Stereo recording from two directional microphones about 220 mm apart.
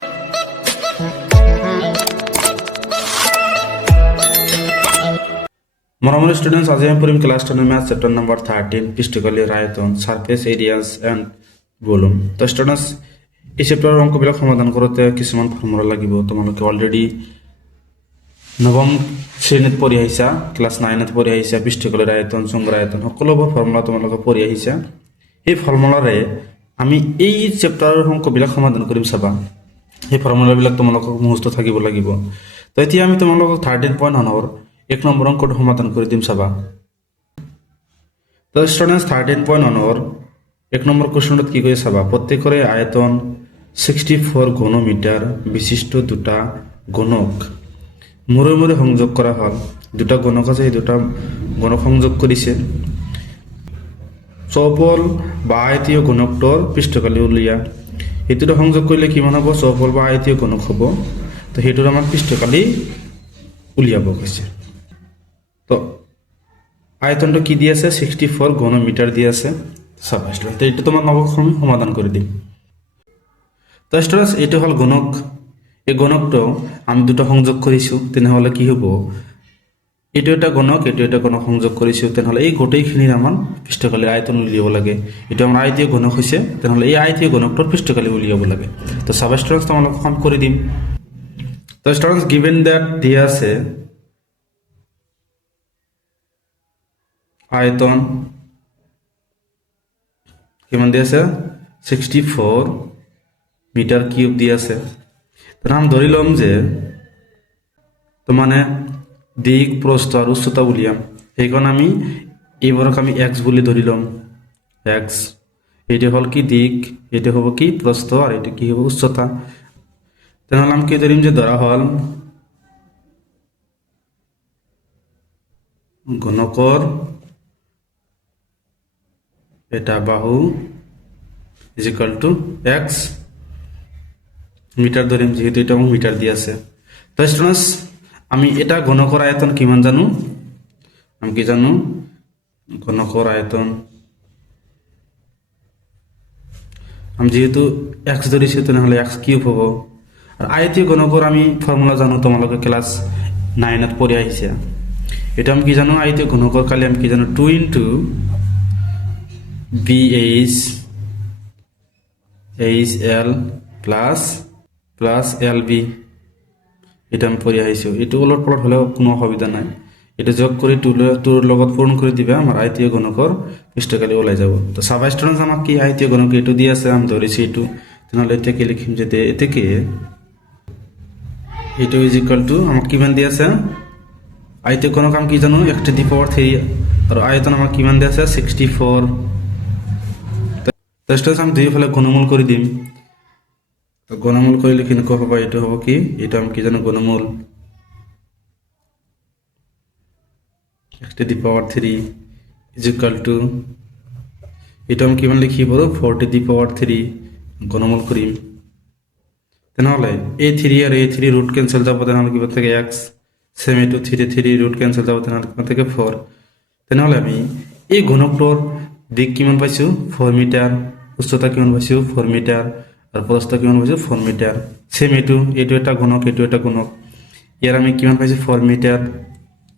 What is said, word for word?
Mormon students, as I am in class ten math chapter number thirteen, Pistically Rayton, surface areas and volume. The students, এই চ্যাপ্টাৰৰ অংকবিলাক সমাধান কৰোঁতে কিছুমান formula লাগিব। তোমালোকে already নৱম শ্ৰেণীত পঢ়ি আহিছা, ক্লাছ নাইনত পঢ়ি আহিছা, পৃষ্ঠকলৰ আয়তন, চুংৰ আয়তন সকলোবোৰ ফৰ্মুলা তোমালোকে পঢ়ি আহিছা। এই ফৰ্মুলাৰে আমি এই চ্যাপ্টাৰৰ অংকবিলাক সমাধান কৰিম চাবা। এই ফৰ্মুলাবিলাক তোমালোকক মুখস্থ থাকিব লাগিব। তো এতিয়া আমি তোমালোকক থাৰ্টিন পইণ্ট ওৱানৰ এক নম্বৰ অংকটো সমাধান কৰি দিম চাবা। তো স্টুডেন্টস থাৰ্টিন পইণ্ট ওৱানৰ এক নম্বৰ কোৱেশ্যনটোত কি কৈছে চাবা। প্ৰত্যেকৰে আয়তন ছিক্সটি ফ'ৰ ঘনমিটাৰ বিশিষ্ট দুটা গণক মূৰে মূৰে সংযোগ কৰা হ'ল। দুটা গণক আছে, এই দুটা গণক সংযোগ কৰিছে। চৌপল বা আয়তীয় গণকটোৰ পৃষ্ঠকালি উলিয়া। এইটোতে সংযোগ কৰিলে কিমান হ'ব? চৌপল বা আয়তীয় গণক হ'ব। তো সেইটোৰ আমাৰ পৃষ্ঠকালি উলিয়াব কৈছে। তো আয়তনটো কি দি আছে? ছিক্সটি ফ'ৰ ঘনমিটাৰ দি আছে। চাবা স্টুডেন্ট, তো এইটো তোমাক নবক আমি সমাধান কৰি দিম। তো স্টুডেন্টস, এইটো হ'ল গণক। এই গণকটো আমি দুটা সংযোগ কৰিছোঁ, তেনেহ'লে কি হ'ব? এইটো এটা গণক, এইটো এটা গণক সংযোগ কৰিছোঁ, তেনেহ'লে এই গোটেইখিনিৰ আমাৰ পৃষ্ঠকালিৰ আয়তন উলিয়াব লাগে। এইটো আমাৰ আয়তীয় গণক হৈছে, তেনেহ'লে এই আয়তীয় গণকটোৰ পৃষ্ঠকালি উলিয়াব লাগে। তো চাবা স্টুডেন্টস, তোমালোকক কাম কৰি দিম। তো স্টুডেন্টস, গিভেন দ্যাট দিয়া আছে আয়তন কিমান দিয়া আছে? ছিক্সটি ফ'ৰ মিটাৰ কিউব দিয়া আছে। তাহলে আমি ধৰি ল'ম যে তো মানে দিক, প্ৰস্থ আৰু উচ্চতা উলিয়াম। সেইকাৰণে আমি এইবোৰক আমি এক্স বুলি ধৰি ল'ম। এক্স এইটো হ'ল কি? দিক, এইটো হ'ব কি? প্ৰস্থ, আৰু এইটো কি হ'ব? উচ্চতা। তেনেহ'লে আমি কি ধৰিম যে ধৰা হ'ল গণকৰ এটা বাহু is equal to x metre ধরিম, যেহেতু এটা মিটার দিয়ে আছে। তো স্টুডেন্টস, আমি এটা গণকৰ আয়তন কিমান জানো? আমি কি জানো? গণকৰ আয়তন আমি যেহেতু এক্স ধরিছি, তেনেহ'লে এক্স কিউব হ'ব। আর আয়তীয় গণকৰ আমি ফর্মুলা জানো, তোমালোকে ক্লাস নাইনত পঢ়ি আহিছে। এটা আমি কি জানো? আয়তীয় গণকৰ কালি আমি কি জানো? Two into B H H L plus plus L B, এটা আমি পঢ়ি আহিছোঁ। এইটো ওলট পলট হ'লেও কোনো অসুবিধা নাই। এটা যোগ কৰি টুৰ লগত পূৰণ কৰি দিবা, আমাৰ আয়তীয় গণকৰ পৃষ্ঠকালি ওলাই যাব। তো চাবা স্টুডেন্টস, আমাক কি আয়তীয় গণক এইটো দি আছে, আমি ধৰিছোঁ এইটো। তেনেহ'লে এতিয়া কি লিখিম যে এতেকে এইটো ইজ ইকুয়াল টু আমাক কিমান দি আছে? আয়তীয় গণক আমি কি জানো? এক টু দি পাৱাৰ থ্ৰী, আৰু আয়তন আমাক কিমান দি আছে? Sixty four. তো স্টুডেন্টস, আমি দুইফালে ঘনমূল কৰি দিম। তো ঘনমূল কৰিলে কেনেকুৱা হ'ব? এইটো হ'ব কি? এইটো আমি কি জানো? ঘনমূল x to the power three is equal to এইটো আমি কিমান লিখিব পাৰোঁ? Four to the power three. ঘনমূল কৰিম, তেনেহ'লে এই থ্ৰী আৰু এই থ্ৰী ৰুট কেঞ্চেল যাব, তেনেহ'লে কিবা থাকে এক্স। ছেম এইটো থ্ৰী থ্ৰী ৰুট কেঞ্চেল যাব, তেনেহ'লে কিমান থাকে? ফ'ৰ। তেনেহ'লে আমি এই ঘনকটোৰ দিক কিমান পাইছোঁ? Four metre. উচ্চতা কিমান পাইছোঁ? Four metre. আর প্রস্থ কিমান পাইছোঁ? Four metre. সেম এইটো এইটো এটা গুণক, এইটো এটা গুণক। ইয়াৰ আমি কিমান পাইছোঁ? Four metre.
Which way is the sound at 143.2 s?
45° left (ahead or behind).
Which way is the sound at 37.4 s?
Centre (ahead or behind).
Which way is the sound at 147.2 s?
45° left (ahead or behind).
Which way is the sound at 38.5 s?
40° left (ahead or behind).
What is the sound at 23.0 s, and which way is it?
A man's voice, 40° left (ahead or behind).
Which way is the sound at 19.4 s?
30° left (ahead or behind).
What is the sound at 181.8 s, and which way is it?
Speech, 45° left (ahead or behind).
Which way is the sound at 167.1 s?
40° left (ahead or behind).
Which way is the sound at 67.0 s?
40° left (ahead or behind).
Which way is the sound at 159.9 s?
45° left (ahead or behind).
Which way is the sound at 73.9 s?
40° left (ahead or behind).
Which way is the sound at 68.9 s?
35° left (ahead or behind).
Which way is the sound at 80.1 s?
40° left (ahead or behind).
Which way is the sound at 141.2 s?
45° left (ahead or behind).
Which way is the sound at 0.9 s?
Centre (ahead or behind).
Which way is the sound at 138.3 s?
45° left (ahead or behind).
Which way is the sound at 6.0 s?
30° left (ahead or behind).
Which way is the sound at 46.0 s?
40° left (ahead or behind).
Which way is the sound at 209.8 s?
45° left (ahead or behind).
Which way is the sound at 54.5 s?
40° left (ahead or behind).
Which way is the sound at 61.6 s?
40° left (ahead or behind).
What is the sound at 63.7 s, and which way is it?
A man's voice, 40° left (ahead or behind).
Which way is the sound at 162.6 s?
40° left (ahead or behind).